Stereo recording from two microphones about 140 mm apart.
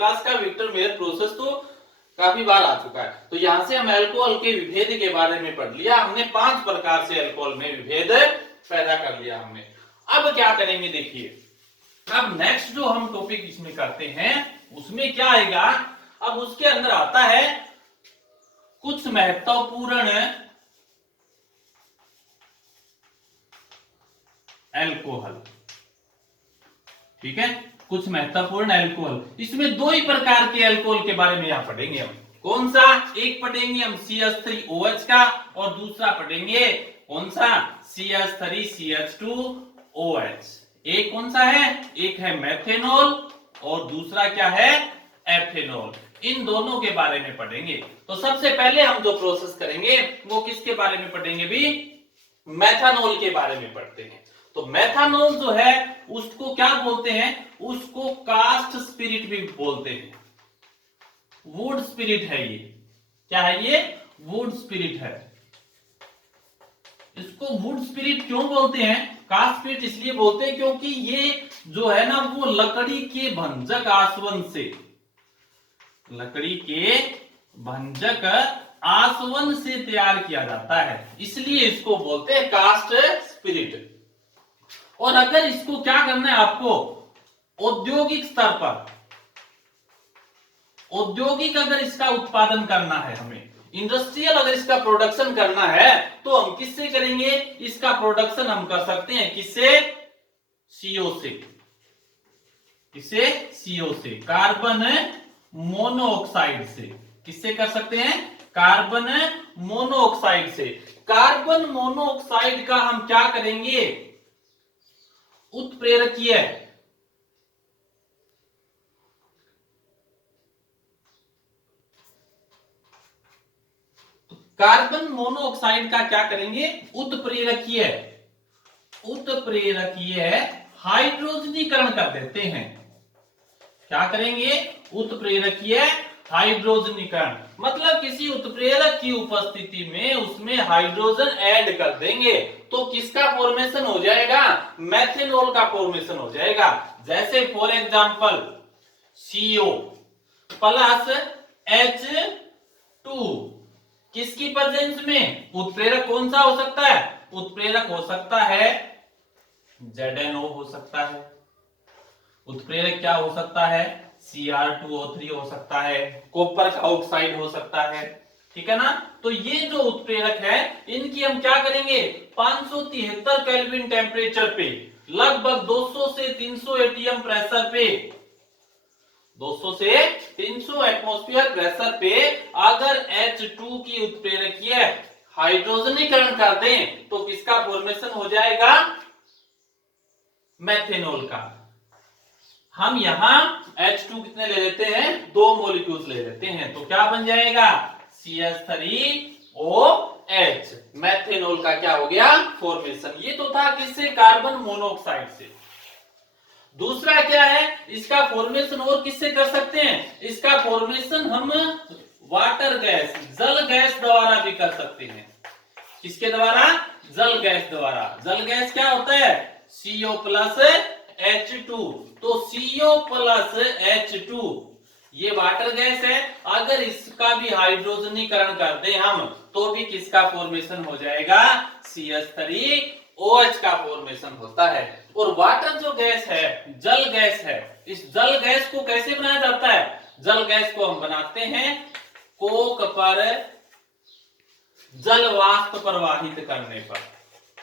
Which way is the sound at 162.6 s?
5° left (ahead or behind).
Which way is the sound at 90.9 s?
Centre (ahead or behind).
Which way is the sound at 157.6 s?
Centre (ahead or behind).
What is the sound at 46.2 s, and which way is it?
A man's voice, 5° right (ahead or behind).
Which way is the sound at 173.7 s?
Centre (ahead or behind).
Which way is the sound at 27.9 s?
5° right (ahead or behind).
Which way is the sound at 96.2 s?
20° right (ahead or behind).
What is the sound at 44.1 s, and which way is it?
Speech, 5° right (ahead or behind).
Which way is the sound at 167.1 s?
10° right (ahead or behind).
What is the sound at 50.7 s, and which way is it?
A man's voice, centre (ahead or behind).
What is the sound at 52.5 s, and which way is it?
Speech, 25° right (ahead or behind).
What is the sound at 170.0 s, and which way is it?
Speech, 5° left (ahead or behind).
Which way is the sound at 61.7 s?
10° right (ahead or behind).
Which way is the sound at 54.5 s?
10° right (ahead or behind).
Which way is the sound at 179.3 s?
10° right (ahead or behind).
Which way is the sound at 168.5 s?
5° left (ahead or behind).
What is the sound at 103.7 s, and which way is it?
A man's voice, centre (ahead or behind).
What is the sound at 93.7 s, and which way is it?
Speech, 15° right (ahead or behind).